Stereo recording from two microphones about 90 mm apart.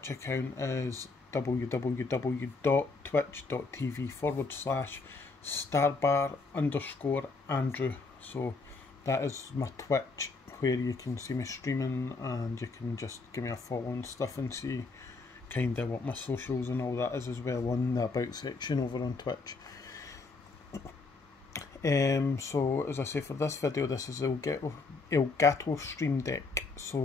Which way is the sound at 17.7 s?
40° left (ahead or behind).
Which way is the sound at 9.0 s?
35° left (ahead or behind).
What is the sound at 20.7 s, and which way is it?
Speech, 30° left (ahead or behind).